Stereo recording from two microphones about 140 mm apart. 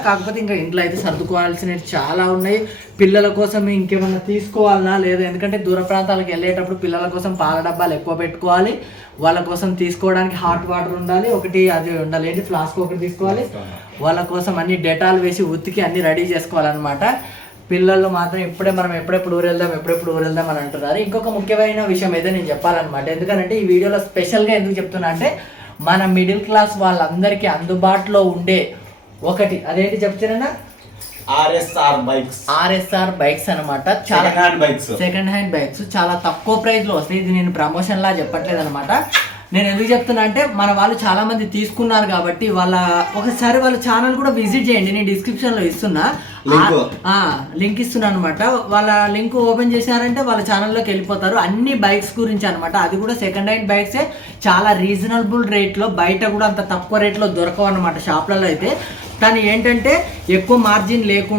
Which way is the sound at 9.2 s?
10° left (ahead or behind).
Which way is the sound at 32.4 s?
10° left (ahead or behind).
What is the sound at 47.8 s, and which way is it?
Speech, 10° left (ahead or behind).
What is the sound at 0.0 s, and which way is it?
Speech, 10° left (ahead or behind).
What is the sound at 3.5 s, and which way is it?
Speech, 10° left (ahead or behind).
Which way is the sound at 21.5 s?
10° left (ahead or behind).